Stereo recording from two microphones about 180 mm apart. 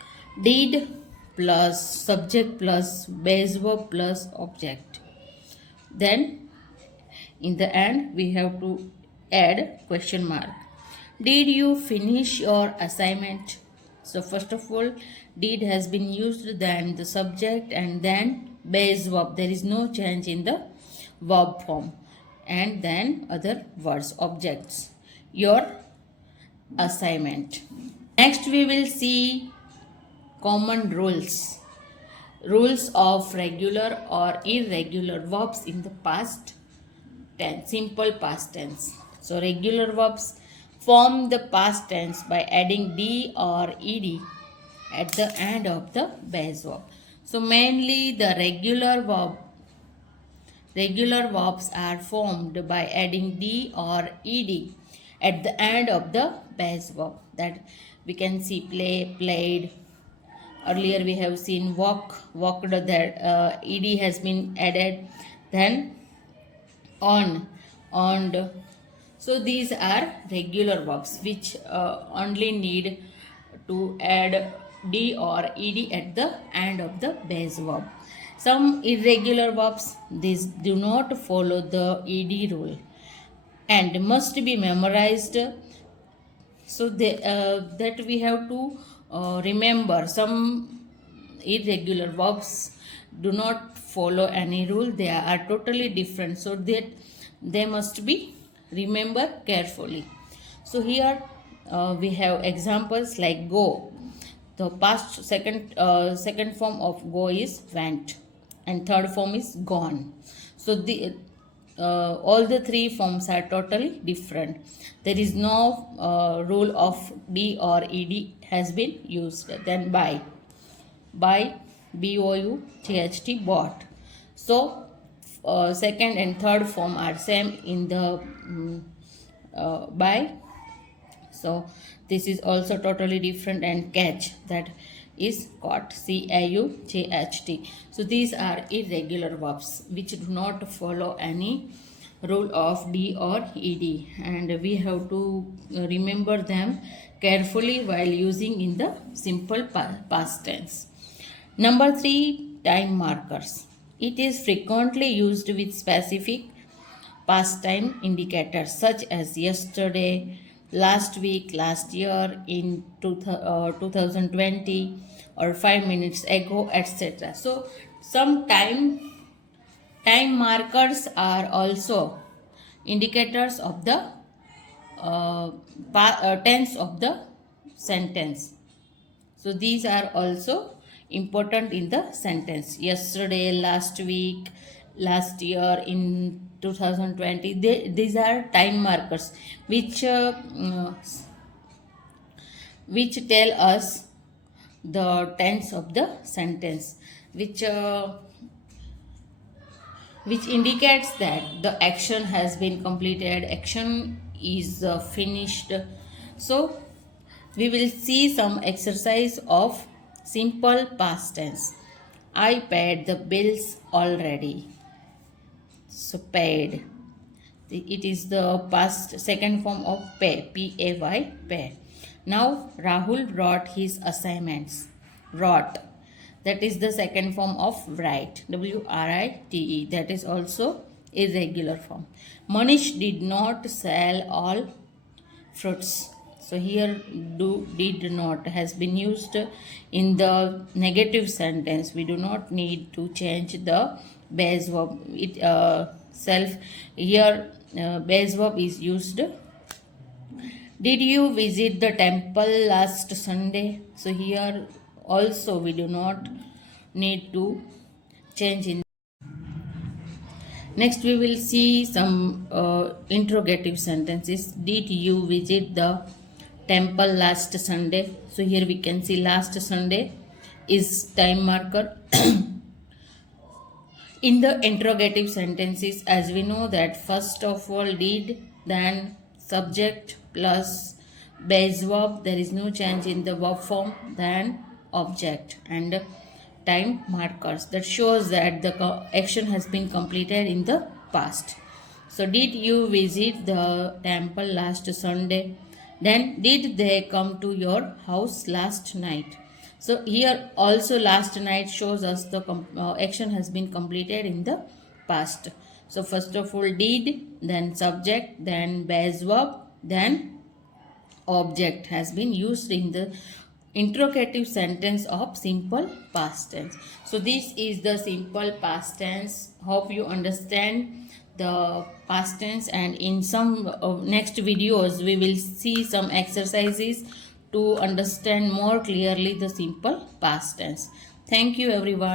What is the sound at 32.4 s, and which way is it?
Speech, 35° left (ahead or behind).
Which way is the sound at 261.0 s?
40° left (ahead or behind).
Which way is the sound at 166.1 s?
40° left (ahead or behind).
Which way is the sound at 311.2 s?
40° left (ahead or behind).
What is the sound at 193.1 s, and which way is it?
A woman's voice, 40° left (ahead or behind).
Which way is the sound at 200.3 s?
40° left (ahead or behind).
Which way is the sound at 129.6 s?
40° left (ahead or behind).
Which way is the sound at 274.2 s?
40° left (ahead or behind).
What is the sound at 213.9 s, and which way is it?
A woman's voice, 40° left (ahead or behind).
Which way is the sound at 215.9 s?
40° left (ahead or behind).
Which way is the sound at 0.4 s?
40° left (ahead or behind).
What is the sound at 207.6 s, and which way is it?
A woman's voice, 40° left (ahead or behind).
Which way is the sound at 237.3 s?
40° left (ahead or behind).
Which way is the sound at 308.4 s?
40° left (ahead or behind).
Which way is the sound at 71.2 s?
35° left (ahead or behind).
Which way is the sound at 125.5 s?
35° left (ahead or behind).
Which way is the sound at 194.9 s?
35° left (ahead or behind).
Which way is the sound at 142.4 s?
45° left (ahead or behind).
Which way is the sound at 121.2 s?
40° left (ahead or behind).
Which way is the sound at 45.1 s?
40° left (ahead or behind).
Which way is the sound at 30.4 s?
35° left (ahead or behind).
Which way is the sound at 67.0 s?
40° left (ahead or behind).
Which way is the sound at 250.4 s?
40° left (ahead or behind).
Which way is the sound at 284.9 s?
40° left (ahead or behind).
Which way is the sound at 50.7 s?
40° left (ahead or behind).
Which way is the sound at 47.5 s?
45° left (ahead or behind).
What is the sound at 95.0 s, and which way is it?
A woman's voice, 40° left (ahead or behind).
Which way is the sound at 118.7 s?
40° left (ahead or behind).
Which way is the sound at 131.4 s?
40° left (ahead or behind).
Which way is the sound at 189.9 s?
35° left (ahead or behind).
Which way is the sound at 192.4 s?
40° left (ahead or behind).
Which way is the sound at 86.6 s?
40° left (ahead or behind).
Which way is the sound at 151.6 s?
35° left (ahead or behind).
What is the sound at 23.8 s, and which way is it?
Speech, 45° left (ahead or behind).